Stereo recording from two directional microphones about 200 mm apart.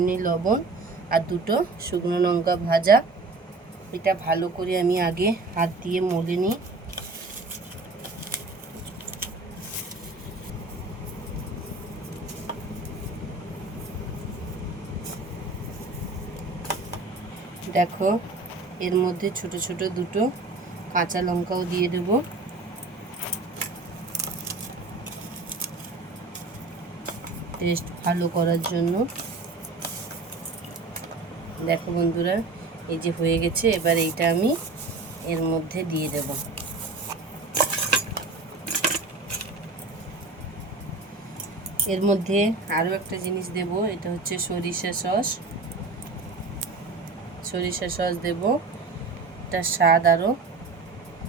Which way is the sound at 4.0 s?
50° right (ahead or behind).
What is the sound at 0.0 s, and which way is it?
Speech, 45° right (ahead or behind).